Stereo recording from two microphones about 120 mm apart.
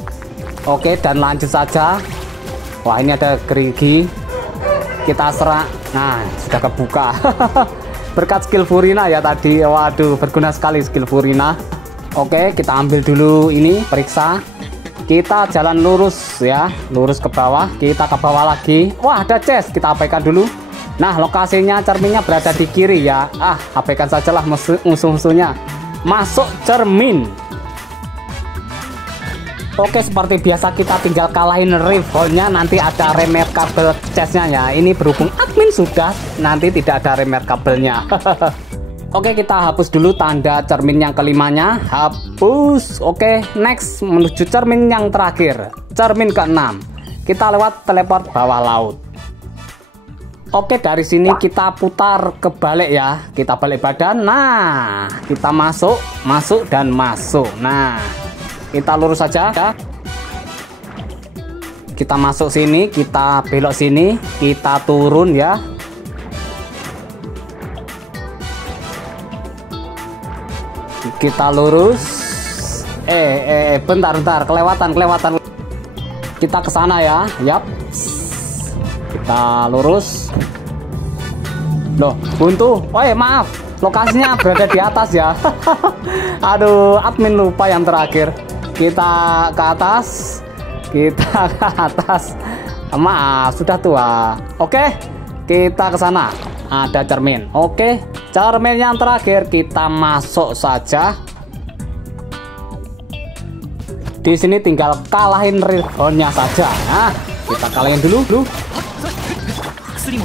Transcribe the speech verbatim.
Oke, dan lanjut saja. Wah, ini ada gerigi. Kita serak. Nah, sudah kebuka. Berkat skill Furina ya tadi. Waduh, berguna sekali skill Furina. Oke, kita ambil dulu ini, periksa. Kita jalan lurus ya, lurus ke bawah. Kita ke bawah lagi. Wah, ada chest. Kita abaikan dulu. Nah, lokasinya cerminnya berada di kiri ya. Ah, abaikan sajalah musuh-musuhnya. Masuk cermin. Oke, seperti biasa kita tinggal kalahin rivalnya. Nanti ada remarkable chestnya ya. Ini berhubung admin sudah, nanti tidak ada remarkable-nya. Oke, kita hapus dulu tanda cermin yang kelimanya. Hapus. Oke, next menuju cermin yang terakhir, cermin keenam. Kita lewat teleport bawah laut. Oke, dari sini kita putar kebalik ya. Kita balik badan. Nah, kita masuk, masuk dan masuk. Nah, kita lurus saja. Kita masuk sini, kita belok sini, kita turun ya. Kita lurus. Eh, eh, bentar, bentar, kelewatan, kelewatan. Kita ke sana ya. Yap. Kita lurus. Loh, buntu. Oh, maaf. Lokasinya berada di atas ya. Aduh, admin lupa yang terakhir. Kita ke atas. Kita ke atas. Maaf, sudah tua. Oke, kita ke sana. Ada cermin. Oke, cermin yang terakhir kita masuk saja. Di sini tinggal kalahin rivalnya saja. Nah, kita kalahin dulu, dulu.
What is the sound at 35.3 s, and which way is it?
Speech, 30° right (ahead or behind).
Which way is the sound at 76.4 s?
40° right (ahead or behind).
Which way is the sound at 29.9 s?
45° right (ahead or behind).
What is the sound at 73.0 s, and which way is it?
Speech, 35° right (ahead or behind).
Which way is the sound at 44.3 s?
25° right (ahead or behind).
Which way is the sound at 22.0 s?
30° right (ahead or behind).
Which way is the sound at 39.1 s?
45° right (ahead or behind).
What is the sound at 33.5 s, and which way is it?
Speech, 35° right (ahead or behind).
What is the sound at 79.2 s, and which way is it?
Speech, 45° right (ahead or behind).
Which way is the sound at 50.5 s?
40° right (ahead or behind).